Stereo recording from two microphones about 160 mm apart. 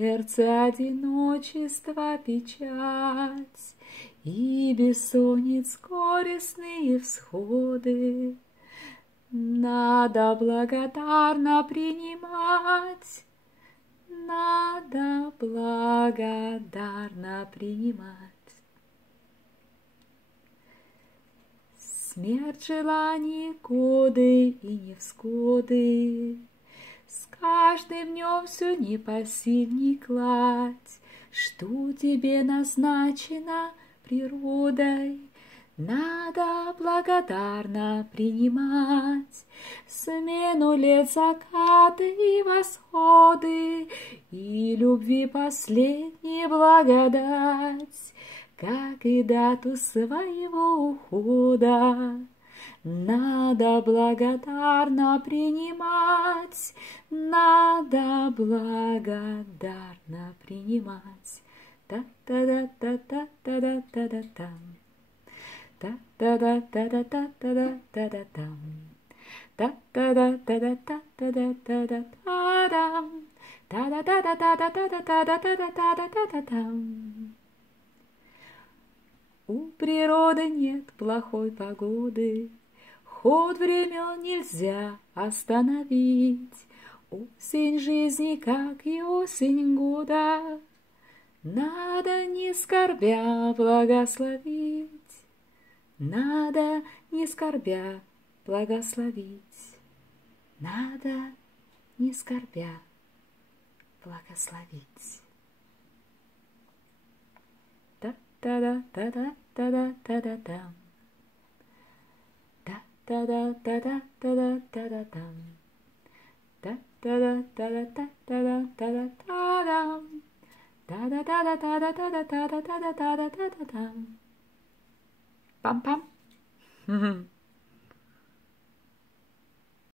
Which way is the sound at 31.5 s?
25° left (ahead or behind).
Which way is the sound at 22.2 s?
10° left (ahead or behind).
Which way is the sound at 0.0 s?
15° left (ahead or behind).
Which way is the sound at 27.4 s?
10° left (ahead or behind).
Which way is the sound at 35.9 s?
5° left (ahead or behind).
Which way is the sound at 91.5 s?
15° left (ahead or behind).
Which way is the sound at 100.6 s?
15° left (ahead or behind).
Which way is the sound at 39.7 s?
20° left (ahead or behind).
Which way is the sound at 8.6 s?
20° left (ahead or behind).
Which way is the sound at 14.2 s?
10° left (ahead or behind).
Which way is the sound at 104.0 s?
15° left (ahead or behind).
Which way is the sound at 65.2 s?
20° left (ahead or behind).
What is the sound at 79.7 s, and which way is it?
Speech, 10° left (ahead or behind).